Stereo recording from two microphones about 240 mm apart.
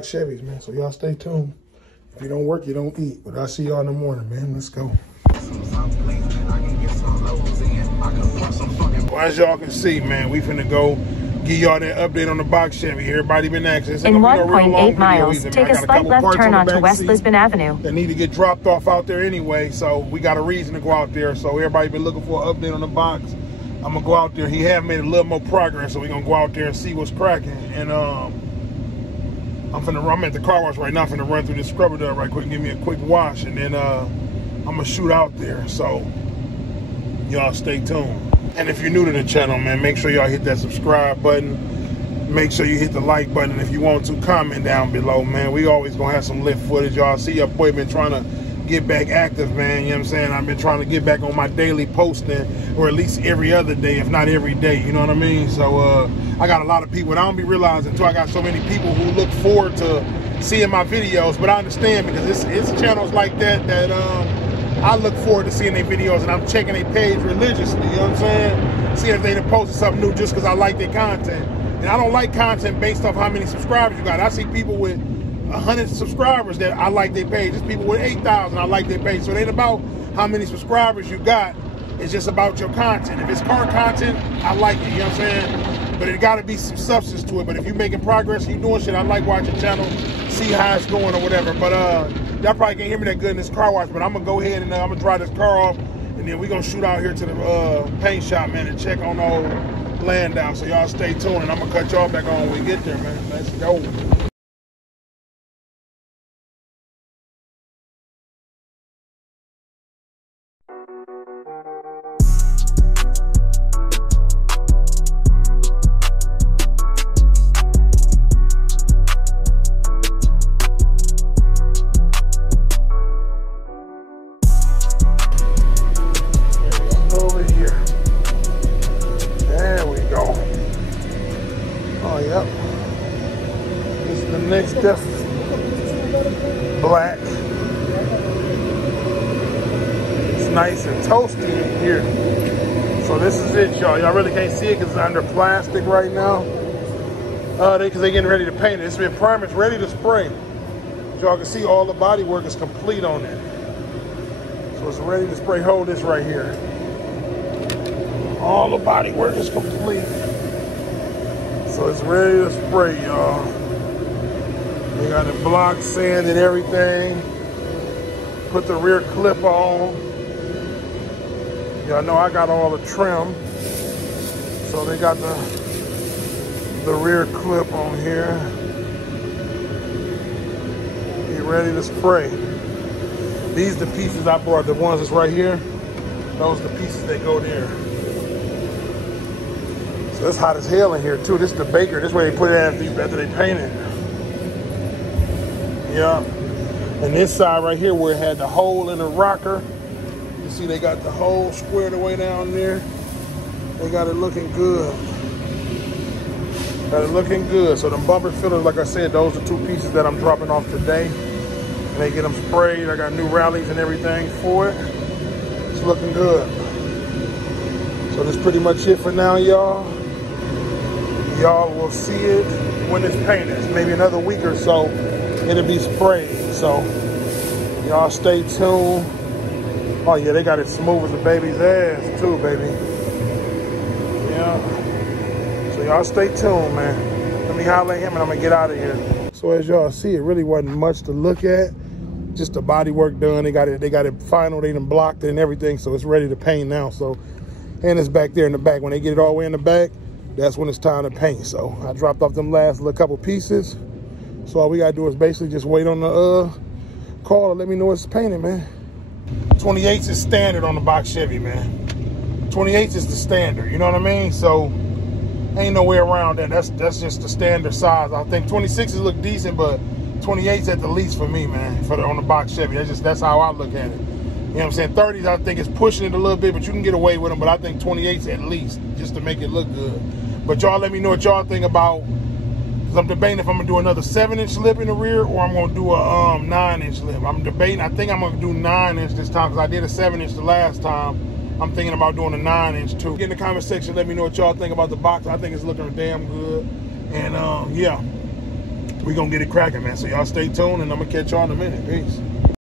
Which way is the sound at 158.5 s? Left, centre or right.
Right.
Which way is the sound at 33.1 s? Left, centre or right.
Centre.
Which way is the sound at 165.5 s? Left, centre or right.
Centre.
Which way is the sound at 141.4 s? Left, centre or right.
Right.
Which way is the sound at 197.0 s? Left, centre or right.
Right.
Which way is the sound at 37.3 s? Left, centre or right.
Centre.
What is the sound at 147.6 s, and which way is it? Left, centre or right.
A man's voice, centre.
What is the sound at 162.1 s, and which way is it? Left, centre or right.
A man's voice, centre.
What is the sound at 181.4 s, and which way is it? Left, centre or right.
Speech, centre.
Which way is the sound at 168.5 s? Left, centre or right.
Centre.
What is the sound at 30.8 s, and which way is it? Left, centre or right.
Speech, centre.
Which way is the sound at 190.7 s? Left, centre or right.
Centre.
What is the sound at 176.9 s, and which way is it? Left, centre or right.
Speech, centre.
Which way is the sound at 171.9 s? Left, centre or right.
Centre.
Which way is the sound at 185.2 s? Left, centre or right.
Centre.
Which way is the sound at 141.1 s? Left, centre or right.
Centre.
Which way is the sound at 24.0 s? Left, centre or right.
Centre.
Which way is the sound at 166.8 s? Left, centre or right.
Centre.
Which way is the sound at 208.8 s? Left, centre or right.
Centre.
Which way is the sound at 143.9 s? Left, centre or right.
Centre.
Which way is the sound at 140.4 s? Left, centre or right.
Centre.